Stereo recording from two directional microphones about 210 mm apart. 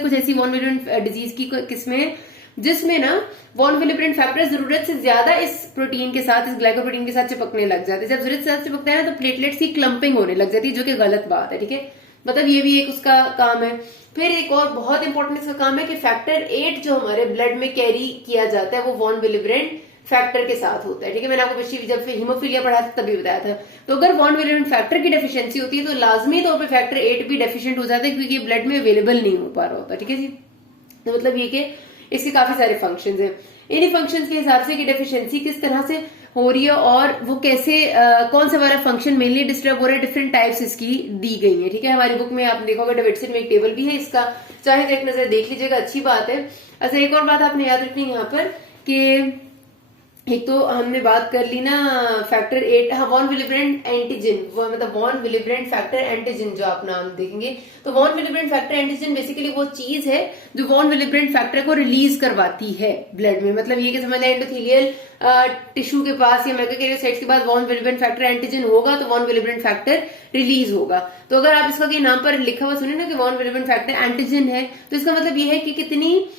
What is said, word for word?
कुछ ऐसी von विलिपरेंट disease की किस्में जिसमें ना वॉन विलिपरेंट फैक्टर जरूरत से ज्यादा इस प्रोटीन के साथ, इस ग्लाइकोप्रोटीन के साथ चिपकने लग जाते हैं। जब जरूरत से ज्यादा चिपकता है ना तो प्लेटलेट्स की क्लम्पिंग होने लग जाती है, जो कि गलत बात है। ठीक है, मतलब ये भी एक उसका काम है। फिर एक और बहुत इंपॉर्टेंट इसका काम है कि फैक्टर एट जो हमारे ब्लड में कैरी किया जाता है वो वॉन विलिपरेंट फैक्टर के साथ होता है। ठीक है, मैंने आपको पिछली जब हीमोफीलिया पढ़ा था तभी बताया था। तो अगर वॉन विलिपरेंट फैक्टर की डेफिशिएंसी होती है तो लाजमी तौर पर फैक्टर एट भी डेफिशिएंट हो जाता है, क्योंकि ब्लड में अवेलेबल नहीं हो पा रहा होता। ठीक है जी, तो मतलब ये कि इसके काफी सारे फंक्शंस हैं। इन्हीं फंक्शंस के हिसाब से कि डेफिशिएंसी किस तरह से हो रही है और वो कैसे आ, कौन सा वाला फंक्शन मेनली डिस्टर्ब हो रहा है, डिफरेंट टाइप्स इसकी दी गई है। ठीक है, हमारी बुक में आपने देखा होगा डेविडसन में एक टेबल भी है इसका, चाहे तो एक नजर देख लीजिएगा, अच्छी बात है। अच्छा, एक और बात आपने याद रखनी यहाँ पर कि एक तो हमने बात कर ली ना फैक्टर एट, हाँ वॉन विलिपरेंट एंटीजन, वो मतलब वॉन विलिपरेंट फैक्टर एंटीजन जो आप नाम देखेंगे, तो वॉन विलिपरेंट फैक्टर एंटीजन बेसिकली वो चीज है जो वॉन विलिपरेंट फैक्टर को रिलीज करवाती है ब्लड में। मतलब ये कि समझ लें एंडोथेलियल टिश्यू के पास या मैक्रोकेरियोसाइट्स के पास वॉन विलिपरेंट फैक्टर एंटीजन होगा तो वॉन विलिपरेंट फैक्टर रिलीज होगा। तो अगर आप इसका के नाम पर लिखा हुआ सुने ना कि वॉन विलिपरेंट फैक्टर एंटीजन है, तो इसका मतलब ये है कि कितनी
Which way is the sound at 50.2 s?
45° left (ahead or behind).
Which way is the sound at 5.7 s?
50° left (ahead or behind).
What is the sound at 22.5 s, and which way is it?
A woman's voice, 45° left (ahead or behind).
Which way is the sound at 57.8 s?
35° left (ahead or behind).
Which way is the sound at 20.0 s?
40° left (ahead or behind).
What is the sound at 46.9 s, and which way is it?
A woman's voice, 45° left (ahead or behind).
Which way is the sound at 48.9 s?
50° left (ahead or behind).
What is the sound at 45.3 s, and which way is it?
A woman's voice, 15° left (ahead or behind).